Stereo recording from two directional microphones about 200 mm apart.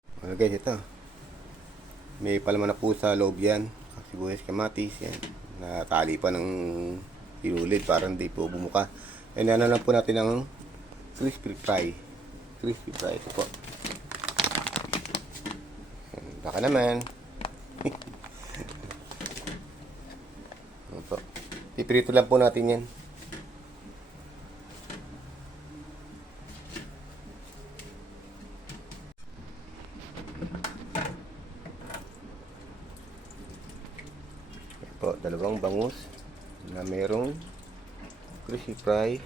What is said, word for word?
Well guys, ito. May palaman na po sa loob yan. Sibuyas, kamatis, yan. Natali pa ng inulid para hindi po bumuka. And ano lang po natin ng crispy fry. Crispy fry. Ito po. Baka naman. Ito. Pipirito lang po natin yan. Po, dalawang bangus na merong crispy fry.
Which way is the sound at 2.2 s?
10° right (ahead or behind).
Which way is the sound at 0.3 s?
10° right (ahead or behind).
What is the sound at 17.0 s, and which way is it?
Chop, 35° left (ahead or behind).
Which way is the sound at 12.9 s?
15° right (ahead or behind).